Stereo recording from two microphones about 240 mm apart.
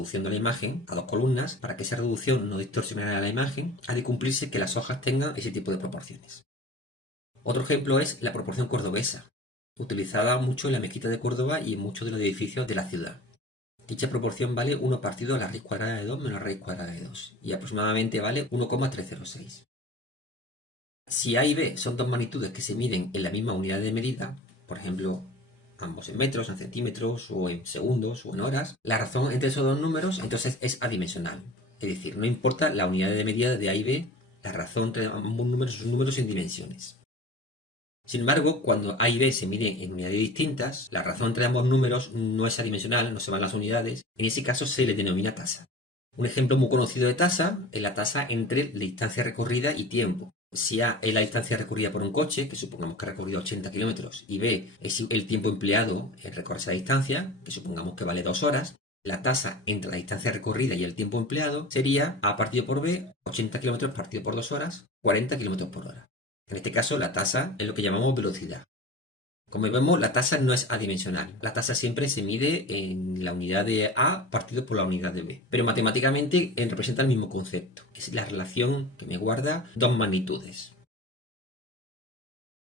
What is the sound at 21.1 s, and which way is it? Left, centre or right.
Speech, left.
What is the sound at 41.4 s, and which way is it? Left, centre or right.
Speech, left.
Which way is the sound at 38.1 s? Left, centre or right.
Left.